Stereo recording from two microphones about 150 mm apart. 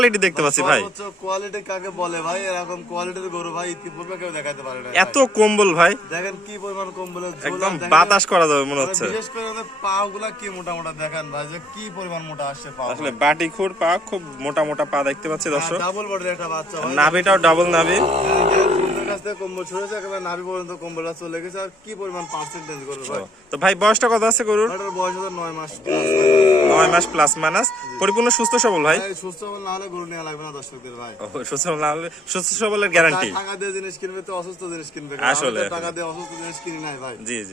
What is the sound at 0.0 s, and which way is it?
Speech, centre (ahead or behind).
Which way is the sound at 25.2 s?
20° left (ahead or behind).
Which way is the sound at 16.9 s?
5° right (ahead or behind).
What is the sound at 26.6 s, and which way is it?
Speech, 5° left (ahead or behind).